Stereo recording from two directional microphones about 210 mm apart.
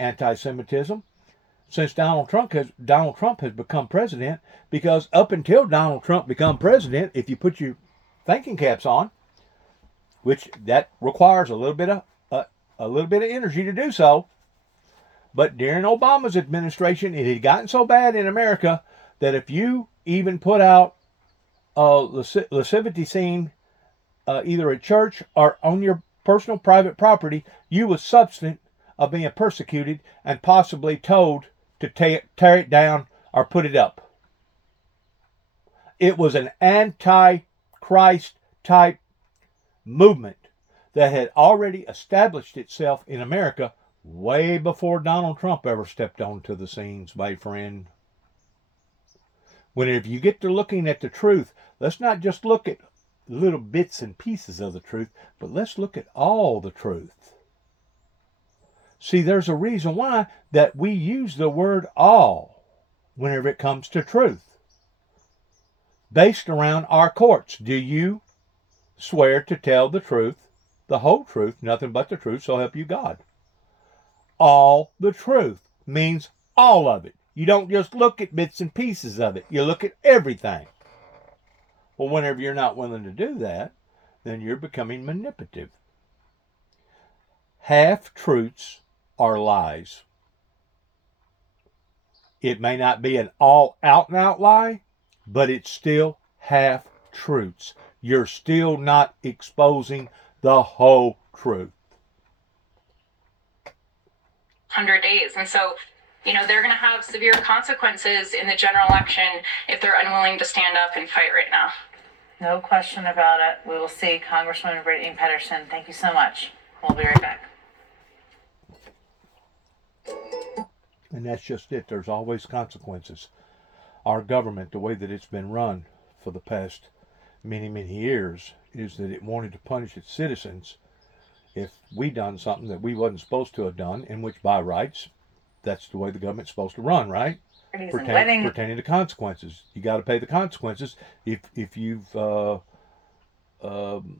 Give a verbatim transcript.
anti-Semitism since Donald Trump has Donald Trump has become president, because up until Donald Trump become president, if you put your thinking caps on, which that requires a little bit of uh, a little bit of energy to do so, but during Obama's administration, it had gotten so bad in America that if you even put out a lascivity scene uh, either at church or on your personal private property, you was substantive of being persecuted and possibly told to tear, tear it down or put it up. It was an anti-Christ type movement that had already established itself in America way before Donald Trump ever stepped onto the scenes, my friend. Whenever you get to looking at the truth, let's not just look at little bits and pieces of the truth, but let's look at all the truth. See, there's a reason why that we use the word all whenever it comes to truth. Based around our courts, do you swear to tell the truth, the whole truth, nothing but the truth, so help you God? All the truth means all of it. You don't just look at bits and pieces of it. You look at everything. Well, whenever you're not willing to do that, then you're becoming manipulative. Half-truths are lies. It may not be an all-out-and-out lie, but it's still half-truths. You're still not exposing the whole truth. one hundred days. And so, you know, they're going to have severe consequences in the general election if they're unwilling to stand up and fight right now. No question about it. We will see. Congresswoman Brittany Pettersen, thank you so much. We'll be right back. And that's just it. There's always consequences. Our government, the way that it's been run for the past many, many years, is that it wanted to punish its citizens if we done something that we wasn't supposed to have done, in which by rights, that's the way the government's supposed to run, right? Pertain, pertaining to consequences. You got to pay the consequences if if you've uh, uh,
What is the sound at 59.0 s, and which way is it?
Speech, 30° left (ahead or behind).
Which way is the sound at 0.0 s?
30° left (ahead or behind).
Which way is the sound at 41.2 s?
30° left (ahead or behind).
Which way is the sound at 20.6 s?
30° left (ahead or behind).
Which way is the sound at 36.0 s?
30° left (ahead or behind).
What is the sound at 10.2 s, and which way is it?
Speech, 30° left (ahead or behind).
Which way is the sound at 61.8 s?
30° left (ahead or behind).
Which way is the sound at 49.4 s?
30° left (ahead or behind).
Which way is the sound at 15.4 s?
30° left (ahead or behind).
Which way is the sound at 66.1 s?
30° left (ahead or behind).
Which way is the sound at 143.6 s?
30° left (ahead or behind).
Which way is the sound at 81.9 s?
35° left (ahead or behind).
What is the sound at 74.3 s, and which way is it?
Speech, 30° left (ahead or behind).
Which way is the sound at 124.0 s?
30° left (ahead or behind).